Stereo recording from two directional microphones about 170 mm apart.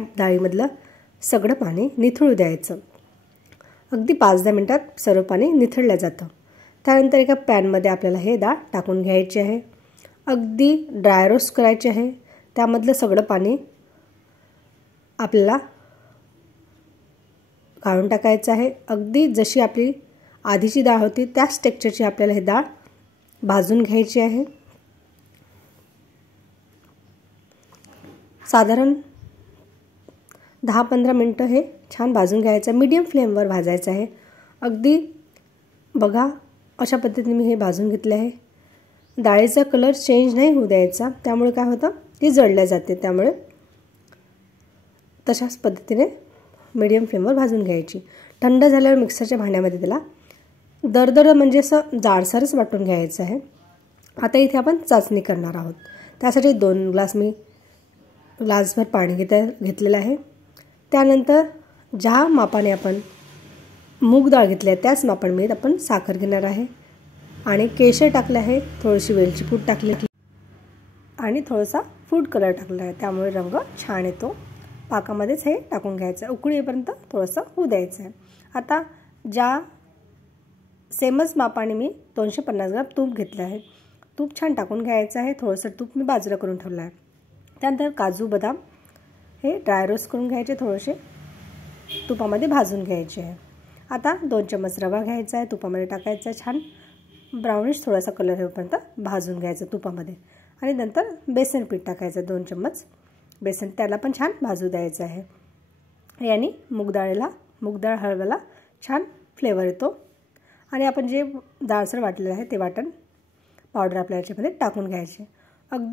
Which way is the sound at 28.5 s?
20° left (ahead or behind).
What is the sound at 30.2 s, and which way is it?
A woman's voice, 20° left (ahead or behind).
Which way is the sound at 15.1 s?
20° left (ahead or behind).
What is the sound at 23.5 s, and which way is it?
A woman's voice, 20° left (ahead or behind).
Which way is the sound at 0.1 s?
20° left (ahead or behind).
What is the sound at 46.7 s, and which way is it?
A woman's voice, 20° left (ahead or behind).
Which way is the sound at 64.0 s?
15° left (ahead or behind).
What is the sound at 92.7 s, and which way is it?
A woman's voice, 15° left (ahead or behind).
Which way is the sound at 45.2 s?
20° left (ahead or behind).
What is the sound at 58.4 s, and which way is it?
A woman's voice, 25° left (ahead or behind).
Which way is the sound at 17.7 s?
20° left (ahead or behind).